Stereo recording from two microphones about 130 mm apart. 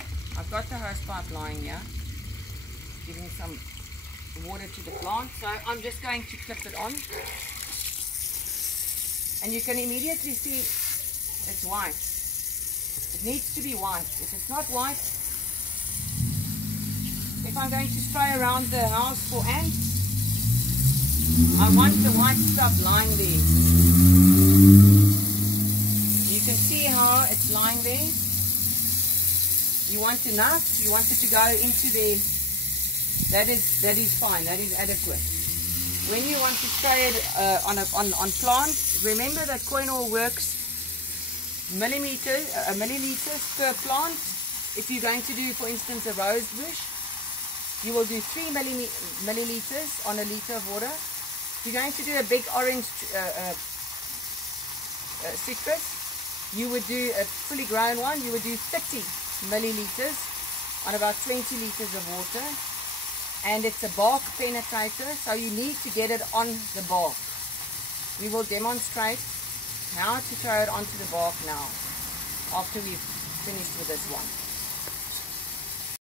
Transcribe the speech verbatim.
I've got the hose pipe lying here, giving some water to the plant, so I'm just going to clip it on, and you can immediately see it's white. It needs to be white. If it's not white, if I'm going to spray around the house for ants, I want the white stuff lying there. You can see how it's lying there. You want enough, you want it to go into the, that is that is fine, that is adequate. When you want to spray it uh, on, a, on, on plant, remember that Koinor works millimeter, uh, milliliters per plant. If you're going to do, for instance, a rose bush, you will do three milliliters on a liter of water. If you're going to do a big orange uh, uh, uh, citrus, you would do a fully grown one, you would do thirty milliliters on about twenty liters of water. And it's a bark penetrator, so you need to get it on the bark. We will demonstrate how to throw it onto the bark now, after we've finished with this one.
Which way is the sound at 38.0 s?
10° right (ahead or behind).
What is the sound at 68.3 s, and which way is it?
Speech, 20° left (ahead or behind).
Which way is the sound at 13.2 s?
Centre (ahead or behind).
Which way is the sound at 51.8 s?
20° left (ahead or behind).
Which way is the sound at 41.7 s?
10° left (ahead or behind).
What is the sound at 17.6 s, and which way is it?
Speech, 25° right (ahead or behind).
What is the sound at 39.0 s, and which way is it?
Speech, 25° right (ahead or behind).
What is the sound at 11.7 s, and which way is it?
Speech, 15° right (ahead or behind).